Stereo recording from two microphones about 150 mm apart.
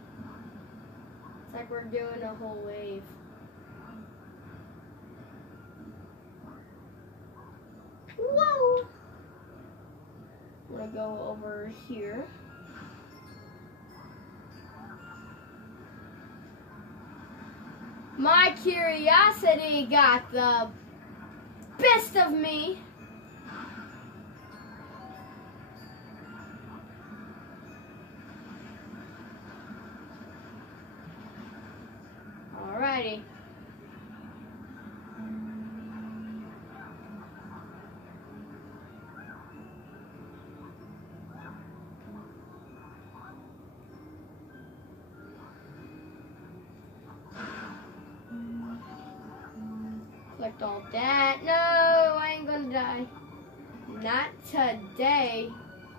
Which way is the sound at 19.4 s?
75° left (ahead or behind).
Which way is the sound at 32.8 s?
75° left (ahead or behind).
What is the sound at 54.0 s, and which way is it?
A woman's voice, 80° left.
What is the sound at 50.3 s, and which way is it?
Child singing, 75° left (ahead or behind).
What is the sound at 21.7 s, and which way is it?
A woman's voice, 75° left (ahead or behind).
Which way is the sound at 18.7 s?
75° left (ahead or behind).